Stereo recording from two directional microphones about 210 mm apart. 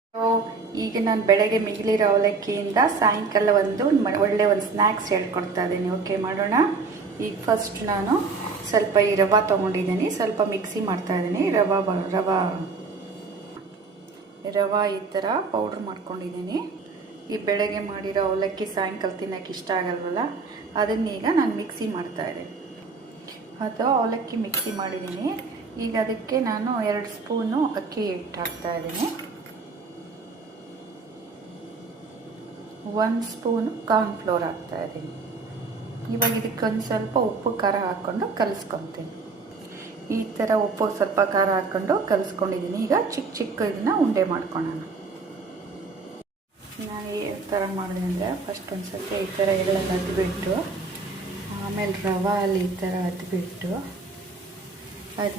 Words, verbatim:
ಈಗ ನಾನು ಬೆಳಗ್ಗೆ ಮಿಗಿಲಿರೋ ಅವಲಕ್ಕಿಯಿಂದ ಸಾಯಂಕಾಲ ಒಂದು ಒಳ್ಳೆ ಒಂದು ಸ್ನ್ಯಾಕ್ಸ್ ಹೇಳ್ಕೊಡ್ತಾ ಇದ್ದೀನಿ. ಓಕೆ, ಮಾಡೋಣ. ಈಗ ಫಸ್ಟ್ ನಾನು ಸ್ವಲ್ಪ ಈ ರವೆ ತೊಗೊಂಡಿದ್ದೀನಿ, ಸ್ವಲ್ಪ ಮಿಕ್ಸಿ ಮಾಡ್ತಾ ಇದ್ದೀನಿ. ರವೆ ಬ ರವೆ ರವೆ ಈ ಥರ ಪೌಡ್ರ್ ಮಾಡ್ಕೊಂಡಿದ್ದೀನಿ. ಈ ಬೆಳಗ್ಗೆ ಮಾಡಿರೋ ಅವಲಕ್ಕಿ ಸಾಯಂಕಾಲ ತಿನ್ನೋಕ್ಕೆ ಇಷ್ಟ ಆಗಲ್ವಲ್ಲ, ಅದನ್ನೀಗ ನಾನು ಮಿಕ್ಸಿ ಮಾಡ್ತಾಯಿದ್ದೀನಿ. ಅದು ಅವಲಕ್ಕಿ ಮಿಕ್ಸಿ ಮಾಡಿದ್ದೀನಿ. ಈಗ ಅದಕ್ಕೆ ನಾನು ಎರಡು ಸ್ಪೂನು ಅಕ್ಕಿ ಹಿಟ್ಟು ಹಾಕ್ತಾಯಿದ್ದೀನಿ, ಒಂದು ಸ್ಪೂನು ಕಾರ್ನ್ಫ್ಲೋರ್ ಹಾಕ್ತಾಯಿದ್ದೀನಿ. ಇವಾಗ ಇದಕ್ಕೊಂದು ಸ್ವಲ್ಪ ಉಪ್ಪು ಖಾರ ಹಾಕ್ಕೊಂಡು ಕಲಿಸ್ಕೊತೀನಿ. ಈ ಥರ ಉಪ್ಪು ಸ್ವಲ್ಪ ಖಾರ ಹಾಕ್ಕೊಂಡು ಕಲಿಸ್ಕೊಂಡಿದ್ದೀನಿ. ಈಗ ಚಿಕ್ಕ ಚಿಕ್ಕ ಇದನ್ನ ಉಂಡೆ ಮಾಡ್ಕೊಳ್ಳೋಣ. ನಾನು ಈ ಥರ ಮಾಡಿದೆ ಅಂದರೆ ಫಸ್ಟ್ ಒಂದು ಸ್ವಲ್ಪ ಈ ಥರ ಎಲ್ಲ ಅದ್ಬಿಟ್ಟು, ಆಮೇಲೆ ರವೆ ಅಲ್ಲಿ ಈ ಥರ ಅದ್ಬಿಟ್ಟು ಅದು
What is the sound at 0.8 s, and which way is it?
A woman's voice, 20° right (ahead or behind).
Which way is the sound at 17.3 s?
20° right (ahead or behind).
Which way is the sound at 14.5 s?
20° right (ahead or behind).